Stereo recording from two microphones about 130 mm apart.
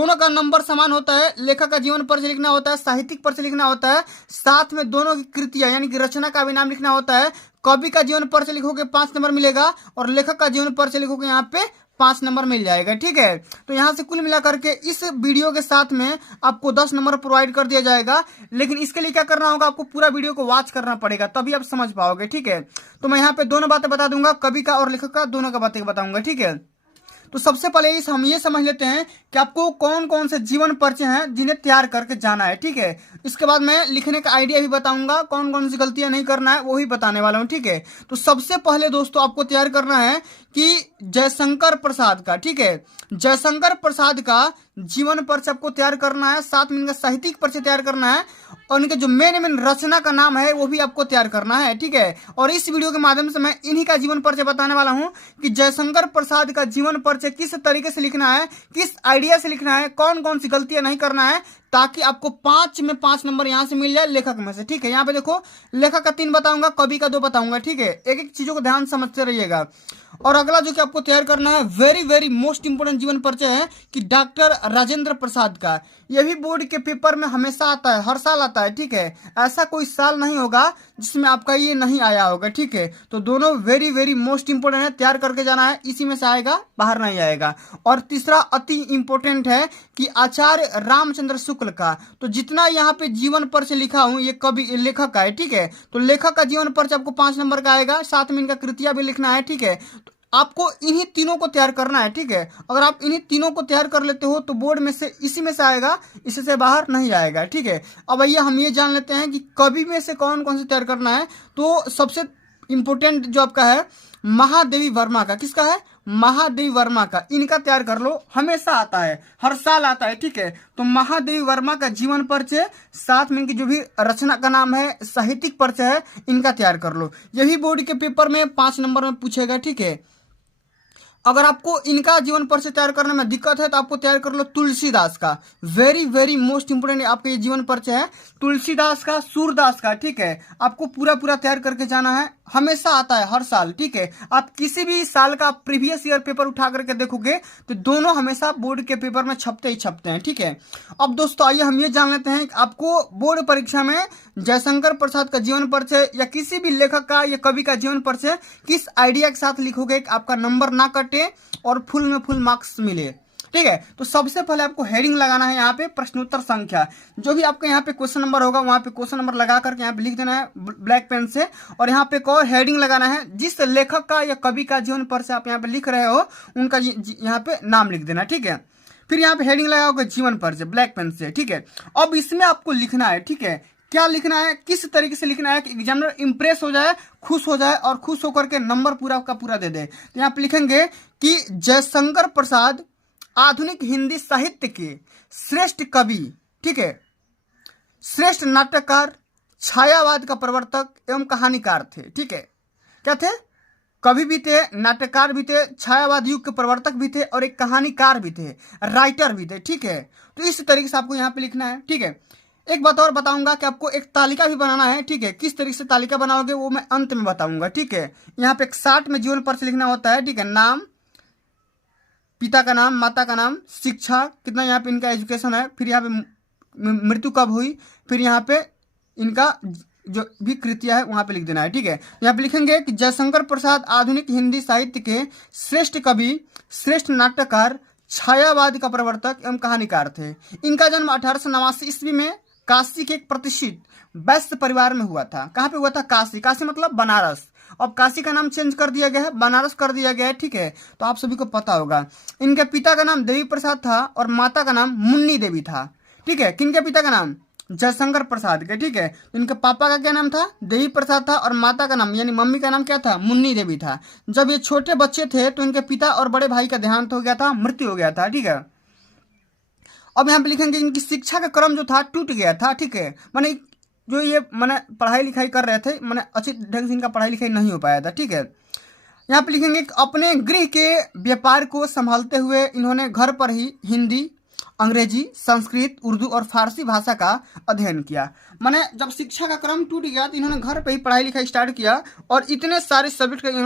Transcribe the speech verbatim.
दोनों का नंबर समान होता है, लेखक का जीवन परिचय लिखना होता है, साहित्यिक परिचय लिखना होता है, साथ में दोनों की कृतियां यानी कि रचना का भी नाम लिखना होता है। कवि का जीवन परिचय लिखोगे पांच नंबर मिलेगा और लेखक का जीवन परिचय लिखोगे यहाँ पे पांच नंबर मिल जाएगा। ठीक है, तो यहाँ से कुल मिलाकर के इस वीडियो के साथ में आपको दस नंबर प्रोवाइड कर दिया जाएगा, लेकिन इसके लिए क्या करना होगा, आपको पूरा वीडियो को वॉच करना पड़ेगा, तभी आप समझ पाओगे। ठीक है, तो मैं यहाँ पे दोनों बातें बता दूंगा, कवि का और लेखक का, दोनों का बातें बताऊंगा। ठीक है, तो सबसे पहले इस हम ये समझ लेते हैं कि आपको कौन कौन से जीवन परिचय हैं जिन्हें तैयार करके जाना है। ठीक है, इसके बाद मैं लिखने का आइडिया भी बताऊंगा, कौन कौन सी गलतियां नहीं करना है वो भी बताने वाला हूं। ठीक है, तो सबसे पहले दोस्तों आपको तैयार करना है कि जयशंकर प्रसाद का, ठीक है, जयशंकर प्रसाद का जीवन परिचय आपको तैयार करना है, साथ में इनका साहित्यिक परिचय तैयार करना है और इनके जो मेन मेन रचना का नाम है वो भी आपको तैयार करना है। ठीक है, और इस वीडियो के माध्यम से मैं इन्हीं का जीवन परिचय बताने वाला हूं कि जयशंकर प्रसाद का जीवन परिचय किस तरीके से लिखना है, किस आइडिया से लिखना है, कौन कौन सी गलतियां नहीं करना है, ताकि आपको पांच में पांच नंबर यहां से मिल जाए लेखक में से। ठीक है, यहाँ पे देखो लेखक का तीन बताऊंगा, कवि का दो बताऊंगा। ठीक है, एक एक चीजों को ध्यान समझते रहिएगा। और अगला जो कि आपको तैयार करना है, वेरी वेरी मोस्ट इंपोर्टेंट जीवन परिचय है कि डॉक्टर राजेंद्र प्रसाद का। यह भी बोर्ड के पेपर में हमेशा आता है, हर साल आता है। ठीक है, ऐसा कोई साल नहीं होगा जिसमें आपका ये नहीं आया होगा। ठीक है, तो दोनों वेरी वेरी मोस्ट इंपोर्टेंट है, तैयार करके जाना है, इसी में से आएगा, बाहर नहीं आएगा। और तीसरा अति इंपोर्टेंट है कि आचार्य रामचंद्र शुक्ल का। तो जितना यहाँ पे जीवन परिचय लिखा हूं ये कवि लेखक का है। ठीक है, तो लेखक का जीवन परिचय आपको पांच नंबर का आएगा, साथ में इनका कृतियां भी लिखना है। ठीक है, तो आपको इन्हीं तीनों को तैयार करना है। ठीक है, अगर आप इन्हीं तीनों को तैयार कर लेते हो तो बोर्ड में से इसी में से आएगा, इसी से बाहर नहीं आएगा। ठीक है, अब भैया हम ये जान लेते हैं कि कवि में से कौन कौन से तैयार करना है। तो सबसे इंपोर्टेंट जो आपका है महादेवी वर्मा का, किसका है, महादेवी वर्मा का, इनका तैयार कर लो, हमेशा आता है, हर साल आता है। ठीक है, तो महादेवी वर्मा का जीवन परिचय, साथ में इनकी जो भी रचना का नाम है, साहित्यिक परिचय है, इनका तैयार कर लो। यही बोर्ड के पेपर में पांच नंबर में पूछेगा। ठीक है, अगर आपको इनका जीवन परिचय तैयार करने में दिक्कत है तो आपको तैयार कर लो तुलसीदास का। वेरी वेरी मोस्ट इंपोर्टेंट आपका ये जीवन परिचय है, तुलसीदास का, सूरदास का। ठीक है, आपको पूरा पूरा तैयार करके जाना है, हमेशा आता है, हर साल। ठीक है, आप किसी भी साल का प्रीवियस ईयर पेपर उठा करके देखोगे तो दोनों हमेशा बोर्ड के पेपर में छपते ही छपते हैं। ठीक है, अब दोस्तों आइए हम ये जान लेते हैं कि आपको बोर्ड परीक्षा में जयशंकर प्रसाद का जीवन परिचय या किसी भी लेखक का या कवि का जीवन परिचय किस आइडिया के साथ लिखोगे कि आपका नंबर ना कटे और फुल में फुल मार्क्स मिले। ठीक है, तो सबसे पहले आपको हेडिंग लगाना है यहाँ पे प्रश्नोत्तर संख्या, जो भी आपके यहाँ पे क्वेश्चन नंबर होगा वहां पे क्वेश्चन नंबर लगा करके यहाँ पे लिख देना है ब्लैक पेन से, और यहाँ पे एक और हेडिंग लगाना है, जिस लेखक का या कवि का जीवन परिचय आप यहाँ पे लिख रहे हो उनका यहाँ पे नाम लिख देना। ठीक है, फिर यहाँ पे हेडिंग लगाओगे जीवन परिचय ब्लैक पेन से। ठीक है, अब इसमें आपको लिखना है, ठीक है, क्या लिखना है, किस तरीके से लिखना है कि एग्जामिनर इंप्रेस हो जाए, खुश हो जाए और खुश होकर के नंबर पूरा का पूरा दे दे। तो यहाँ पे लिखेंगे कि जयशंकर प्रसाद आधुनिक हिंदी साहित्य के श्रेष्ठ कवि, ठीक है, श्रेष्ठ नाटककार, छायावाद का प्रवर्तक एवं कहानीकार थे। ठीक है, क्या थे, कवि भी थे, नाटककार भी थे, छायावाद युग के प्रवर्तक भी थे और एक कहानीकार भी थे, राइटर भी थे। ठीक है, तो इस तरीके से आपको यहाँ पे लिखना है। ठीक है, एक बात और बताऊंगा कि आपको एक तालिका भी बनाना है। ठीक है, किस तरीके से तालिका बनाओगे वो मैं अंत में बताऊंगा। ठीक है, यहाँ पे एक साठ में जीवन परिचय लिखना होता है। ठीक है, नाम, पिता का नाम, माता का नाम, शिक्षा कितना, यहाँ पे इनका एजुकेशन है, फिर यहाँ पे मृत्यु कब हुई, फिर यहाँ पे इनका जो भी कृतियां है वहां पे लिख देना है। ठीक है, यहाँ पे लिखेंगे कि जयशंकर प्रसाद आधुनिक हिंदी साहित्य के श्रेष्ठ कवि, श्रेष्ठ नाटककार, छायावाद का प्रवर्तक एवं कहानीकार थे। इनका जन्म अठारह सौ नवासी ईस्वी में काशी के एक प्रतिष्ठित वैश्य परिवार में हुआ था। कहाँ पे हुआ था, काशी, काशी मतलब बनारस, अब काशी का नाम चेंज कर दिया गया है, बनारस कर दिया गया है। ठीक है, तो आप सभी को पता होगा। इनके पिता का नाम देवी प्रसाद था और माता का नाम मुन्नी देवी था। ठीक है, किनके पिता का नाम, जयशंकर प्रसाद के। ठीक है, इनके पापा का क्या नाम था, देवी प्रसाद था और माता का नाम यानी मम्मी का नाम क्या था, मुन्नी देवी था। जब ये छोटे बच्चे थे तो इनके पिता और बड़े भाई का देहांत हो गया था, मृत्यु हो गया था। ठीक है, अब यहाँ पे लिखेंगे इनकी शिक्षा का क्रम जो था टूट गया था। ठीक है, माने जो ये मैंने पढ़ाई लिखाई कर रहे थे, मैंने अच्छी ढंग से इनका पढ़ाई लिखाई नहीं हो पाया था। ठीक है, यहाँ पे लिखेंगे अपने गृह के व्यापार को संभालते हुए इन्होंने घर पर ही हिंदी, अंग्रेजी, संस्कृत, उर्दू और फारसी भाषा का अध्ययन किया। माने जब शिक्षा का क्रम टूट गया तो इन्होंने घर पे ही पढ़ाई लिखाई स्टार्ट किया और इतने सारे सब्जेक्ट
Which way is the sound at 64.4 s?
25° left (ahead or behind).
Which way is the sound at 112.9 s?
35° left (ahead or behind).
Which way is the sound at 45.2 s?
25° left (ahead or behind).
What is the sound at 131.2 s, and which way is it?
Speech, 40° left (ahead or behind).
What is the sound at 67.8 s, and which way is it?
A man's voice, 25° left (ahead or behind).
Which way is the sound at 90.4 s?
30° left (ahead or behind).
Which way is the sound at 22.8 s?
25° left (ahead or behind).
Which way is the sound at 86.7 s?
20° left (ahead or behind).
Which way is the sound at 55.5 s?
30° left (ahead or behind).